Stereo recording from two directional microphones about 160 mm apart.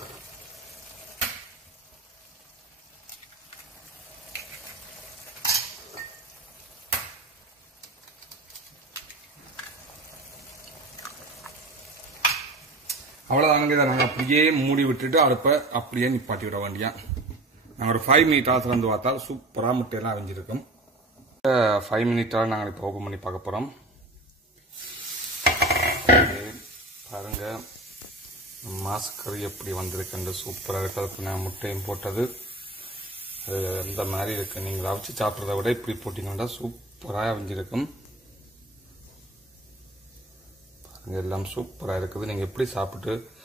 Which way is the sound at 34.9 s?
Centre (ahead or behind).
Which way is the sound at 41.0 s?
5° right (ahead or behind).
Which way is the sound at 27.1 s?
Centre (ahead or behind).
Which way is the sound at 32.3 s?
35° right (ahead or behind).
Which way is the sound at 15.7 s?
55° right (ahead or behind).